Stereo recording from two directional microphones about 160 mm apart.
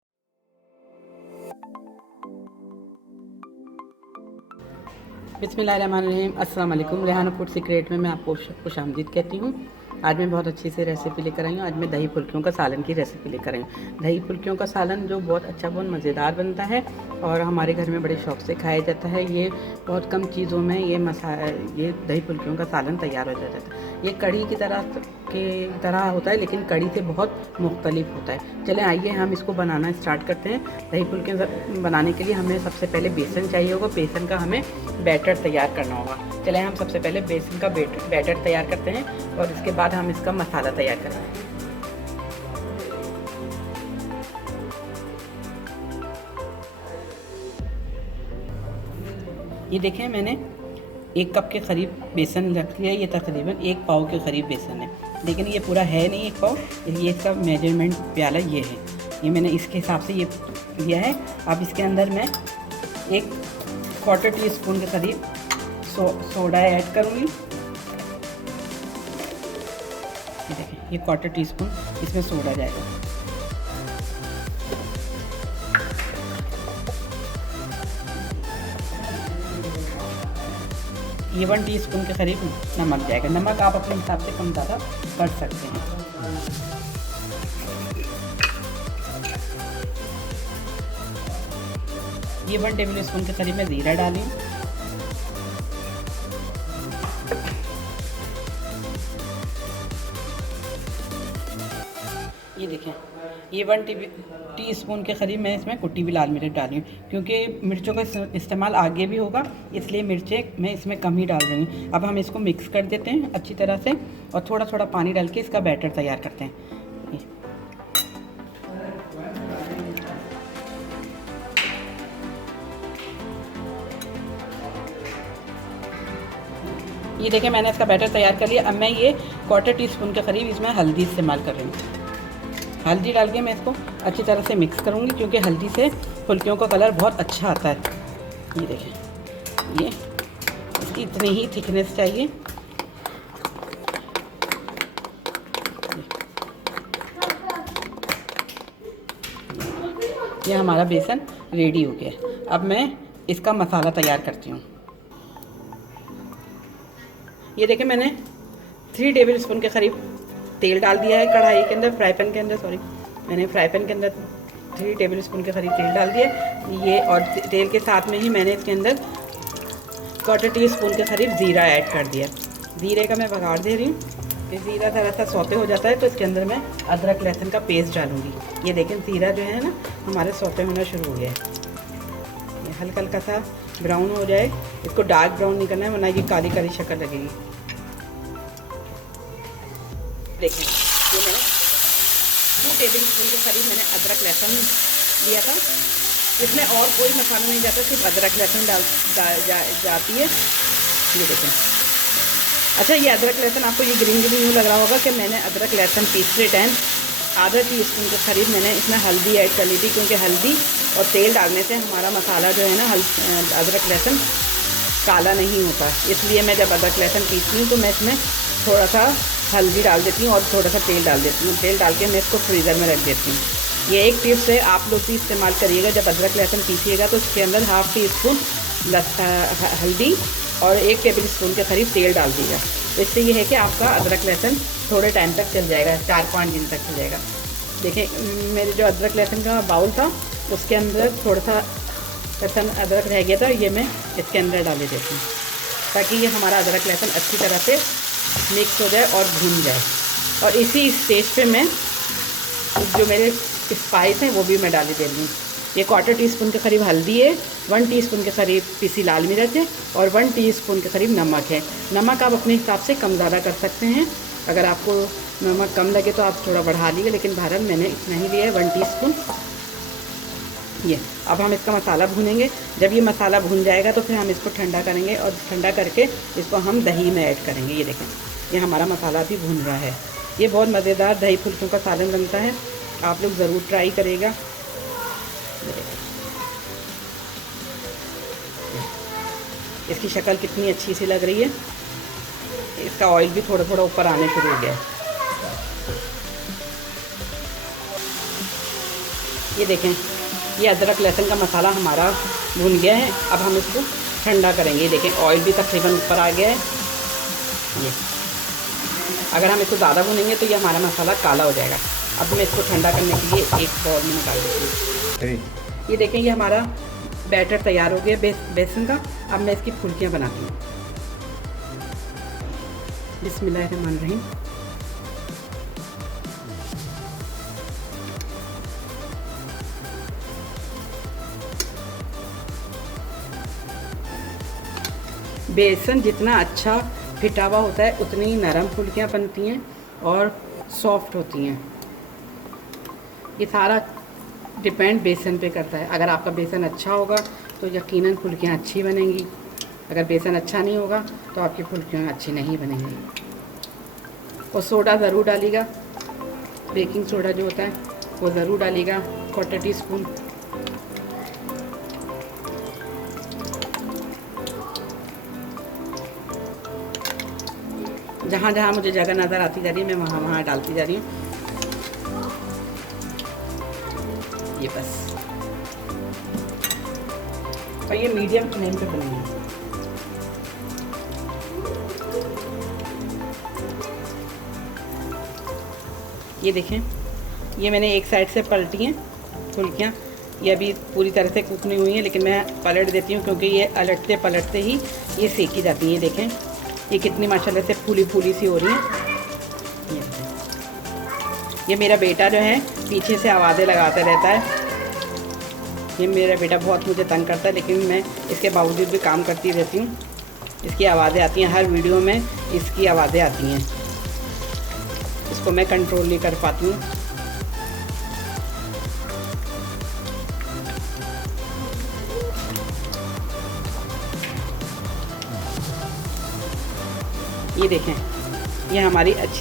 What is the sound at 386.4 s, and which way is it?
Speech, 50° right (ahead or behind).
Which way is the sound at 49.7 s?
45° right (ahead or behind).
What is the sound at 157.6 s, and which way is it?
A woman's voice, 45° right (ahead or behind).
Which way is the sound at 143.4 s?
5° left (ahead or behind).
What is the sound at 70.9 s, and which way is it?
A woman's voice, 45° right (ahead or behind).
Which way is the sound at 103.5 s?
40° right (ahead or behind).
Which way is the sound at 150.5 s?
35° right (ahead or behind).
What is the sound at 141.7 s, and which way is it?
Speech, 35° right (ahead or behind).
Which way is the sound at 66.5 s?
55° right (ahead or behind).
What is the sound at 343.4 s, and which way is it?
Speech, 60° right (ahead or behind).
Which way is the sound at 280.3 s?
50° right (ahead or behind).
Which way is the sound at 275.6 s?
50° right (ahead or behind).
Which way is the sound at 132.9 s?
40° right (ahead or behind).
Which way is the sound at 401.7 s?
50° right (ahead or behind).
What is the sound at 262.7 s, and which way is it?
Speech, 50° right (ahead or behind).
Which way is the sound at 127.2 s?
35° right (ahead or behind).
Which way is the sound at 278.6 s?
45° right (ahead or behind).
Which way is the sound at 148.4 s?
10° left (ahead or behind).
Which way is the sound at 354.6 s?
55° right (ahead or behind).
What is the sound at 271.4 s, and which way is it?
Speech, 45° right (ahead or behind).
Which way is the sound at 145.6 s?
5° left (ahead or behind).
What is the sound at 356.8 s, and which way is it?
Speech, 55° right (ahead or behind).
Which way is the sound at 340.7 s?
60° right (ahead or behind).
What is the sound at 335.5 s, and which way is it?
Speech, 60° right (ahead or behind).